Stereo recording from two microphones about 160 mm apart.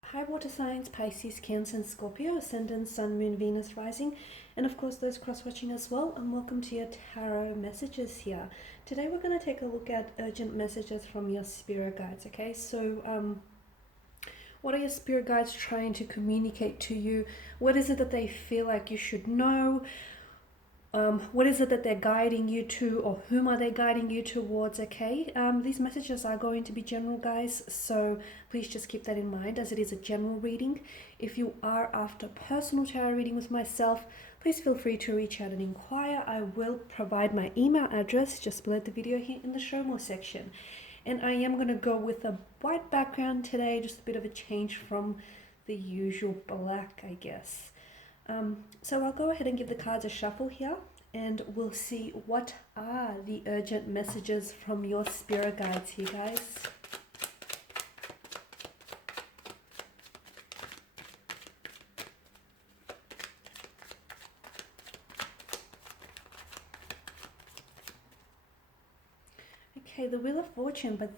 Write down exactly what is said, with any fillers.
High water signs, Pisces, Cancer and Scorpio, Ascendant, Sun, Moon, Venus, Rising, and of course those cross-watching as well, and welcome to your tarot messages here. Today we're going to take a look at urgent messages from your spirit guides, okay? So um, what are your spirit guides trying to communicate to you? What is it that they feel like you should know? Um, what is it that they're guiding you to, or whom are they guiding you towards, okay? Um, these messages are going to be general, guys, so please just keep that in mind as it is a general reading. If you are after personal tarot reading with myself, please feel free to reach out and inquire. I will provide my email address just below the video here in the show more section. And I am going to go with a white background today, just a bit of a change from the usual black, I guess. Um, so I'll go ahead and give the cards a shuffle here, and we'll see what are the urgent messages from your spirit guides here, guys. Okay, the Wheel of Fortune, but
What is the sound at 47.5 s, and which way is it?
Speech, 50° left (ahead or behind).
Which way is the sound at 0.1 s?
45° left (ahead or behind).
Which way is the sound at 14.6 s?
50° left (ahead or behind).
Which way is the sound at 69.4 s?
55° left (ahead or behind).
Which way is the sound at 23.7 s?
55° left (ahead or behind).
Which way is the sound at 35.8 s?
50° left (ahead or behind).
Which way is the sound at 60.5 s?
30° left (ahead or behind).